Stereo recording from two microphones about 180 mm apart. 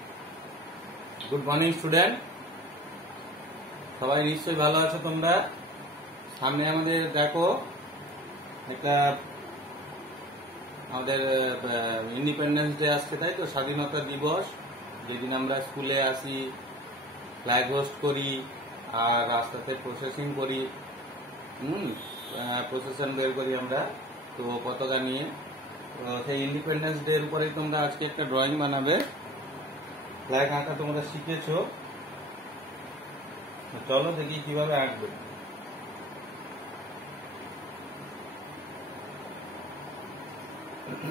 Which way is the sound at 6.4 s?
25° right (ahead or behind).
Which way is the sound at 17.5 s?
25° right (ahead or behind).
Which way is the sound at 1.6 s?
20° right (ahead or behind).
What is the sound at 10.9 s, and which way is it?
Speech, 25° right (ahead or behind).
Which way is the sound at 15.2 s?
25° right (ahead or behind).